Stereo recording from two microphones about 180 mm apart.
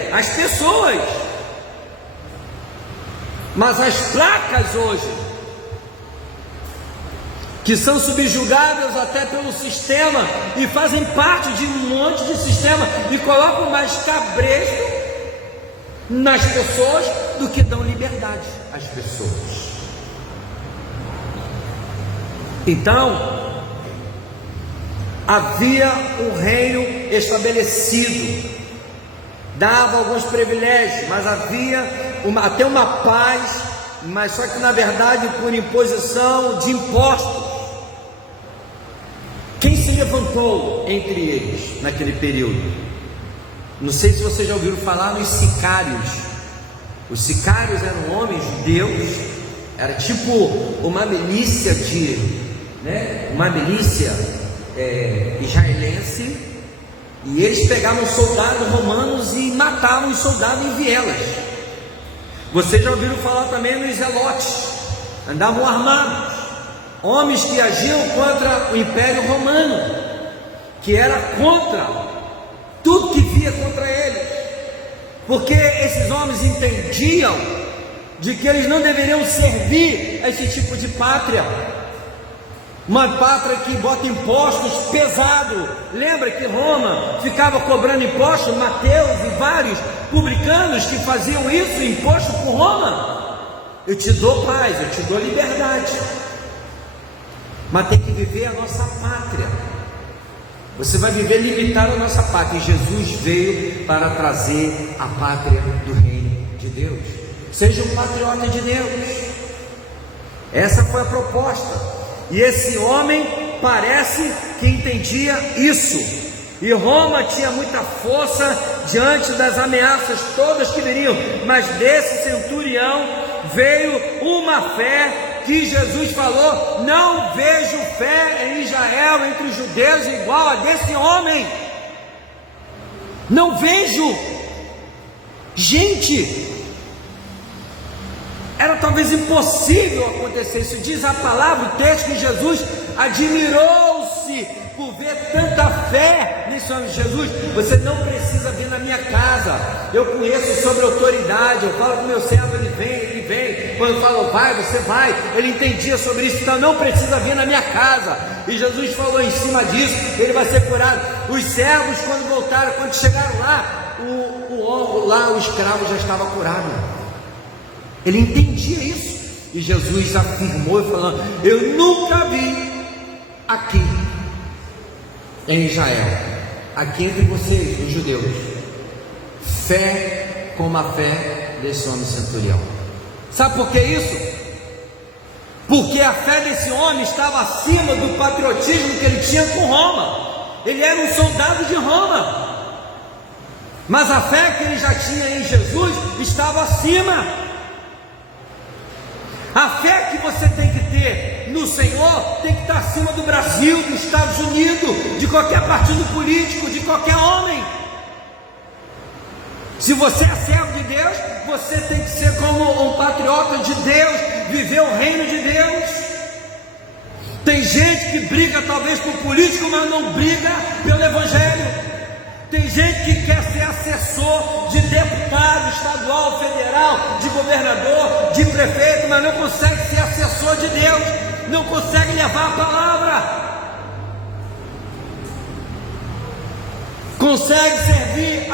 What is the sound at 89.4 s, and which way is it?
A man's voice, 15° right (ahead or behind).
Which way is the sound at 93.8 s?
20° right (ahead or behind).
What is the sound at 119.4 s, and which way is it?
A man's voice, 15° right (ahead or behind).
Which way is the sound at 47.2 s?
15° right (ahead or behind).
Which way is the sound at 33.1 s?
20° right (ahead or behind).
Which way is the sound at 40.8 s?
20° right (ahead or behind).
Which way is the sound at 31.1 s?
15° right (ahead or behind).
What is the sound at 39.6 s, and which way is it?
Music, 20° right (ahead or behind).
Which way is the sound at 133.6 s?
25° right (ahead or behind).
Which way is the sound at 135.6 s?
25° right (ahead or behind).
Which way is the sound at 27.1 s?
15° right (ahead or behind).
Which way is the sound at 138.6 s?
20° right (ahead or behind).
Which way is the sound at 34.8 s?
20° right (ahead or behind).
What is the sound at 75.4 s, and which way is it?
A man's voice, 20° right (ahead or behind).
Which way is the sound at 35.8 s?
45° left (ahead or behind).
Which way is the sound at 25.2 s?
15° right (ahead or behind).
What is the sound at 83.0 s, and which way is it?
A man's voice, 20° right (ahead or behind).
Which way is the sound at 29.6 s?
20° right (ahead or behind).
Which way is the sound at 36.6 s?
20° right (ahead or behind).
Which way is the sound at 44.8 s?
20° right (ahead or behind).